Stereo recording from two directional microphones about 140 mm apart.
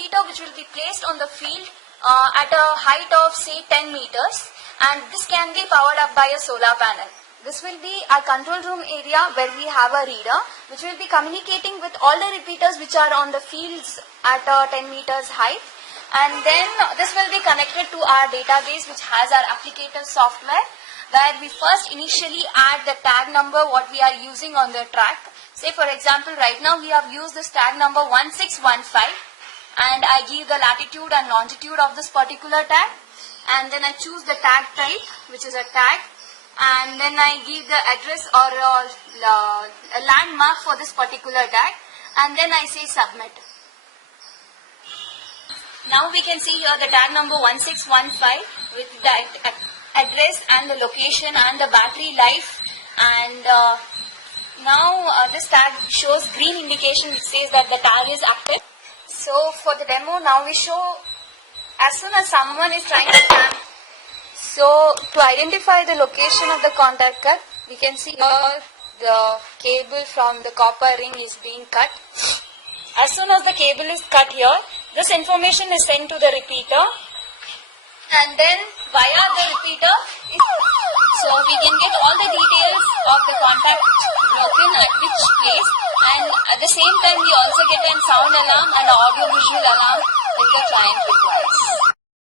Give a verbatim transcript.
meter which will be placed on the field uh, at a height of say ten meters, and this can be powered up by a solar panel. This will be our control room area where we have a reader which will be communicating with all the repeaters which are on the fields at a ten meters height, and then this will be connected to our database which has our applicator software, where we first initially add the tag number what we are using on the track. Say for example, right now we have used this tag number one six one five, and I give the latitude and longitude of this particular tag, and then I choose the tag type which is a tag, and then I give the address or uh, a landmark for this particular tag, and then I say submit. Now we can see here the tag number one six one five with that address and the location and the battery life, and uh, now uh, this tag shows green indication which says that the tag is active. So for the demo, now we show as soon as someone is trying to plan. So to identify the location of the contact cut, we can see here the cable from the copper ring is being cut. As soon as the cable is cut here, this information is sent to the repeater, and then via the repeater, so we can get all the details of the contact broken at which place, and at the same time we also get a sound alarm and an audio visual alarm if the client requires.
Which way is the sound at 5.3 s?
Centre (ahead or behind).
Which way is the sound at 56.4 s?
45° left (ahead or behind).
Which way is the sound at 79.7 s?
30° right (ahead or behind).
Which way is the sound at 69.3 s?
35° right (ahead or behind).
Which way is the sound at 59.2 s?
20° right (ahead or behind).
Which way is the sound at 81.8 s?
35° left (ahead or behind).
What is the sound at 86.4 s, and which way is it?
Emergency vehicle, 40° left (ahead or behind).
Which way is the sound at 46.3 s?
45° left (ahead or behind).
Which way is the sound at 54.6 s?
40° left (ahead or behind).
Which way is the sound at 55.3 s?
60° left (ahead or behind).